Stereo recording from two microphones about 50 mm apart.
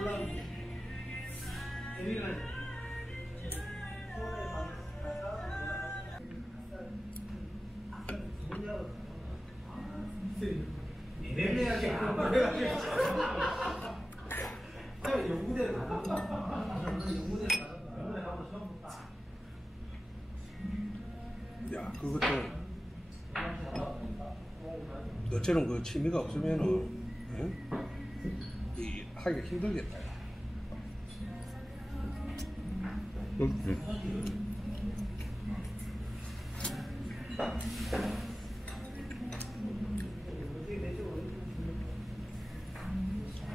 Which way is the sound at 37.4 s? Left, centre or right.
Centre.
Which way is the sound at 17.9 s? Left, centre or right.
Centre.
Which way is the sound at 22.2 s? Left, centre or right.
Centre.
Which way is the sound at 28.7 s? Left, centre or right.
Centre.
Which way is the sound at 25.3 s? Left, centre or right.
Centre.